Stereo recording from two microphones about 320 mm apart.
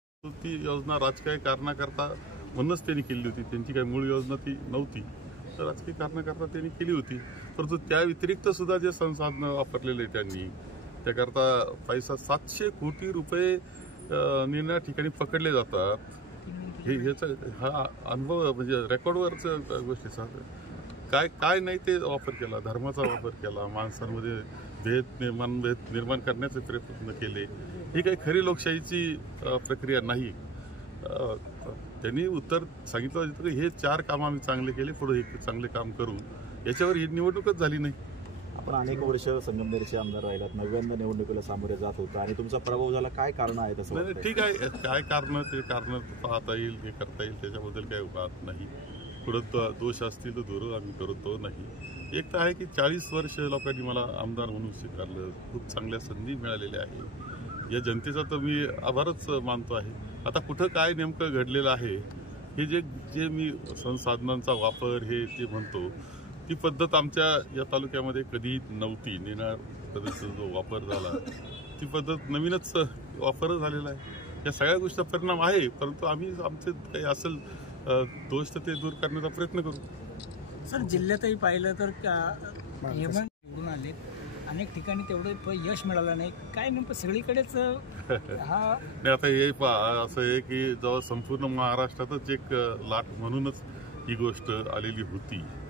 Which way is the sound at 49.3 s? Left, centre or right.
Centre.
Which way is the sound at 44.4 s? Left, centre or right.
Centre.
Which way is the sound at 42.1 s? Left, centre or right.
Right.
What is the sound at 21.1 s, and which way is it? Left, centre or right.
A man's voice, centre.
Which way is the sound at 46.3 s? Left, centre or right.
Centre.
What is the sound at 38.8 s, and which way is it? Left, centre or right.
Speech, centre.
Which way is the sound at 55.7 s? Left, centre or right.
Centre.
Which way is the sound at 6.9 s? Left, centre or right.
Centre.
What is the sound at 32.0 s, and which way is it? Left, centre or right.
Speech, centre.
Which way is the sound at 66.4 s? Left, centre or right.
Centre.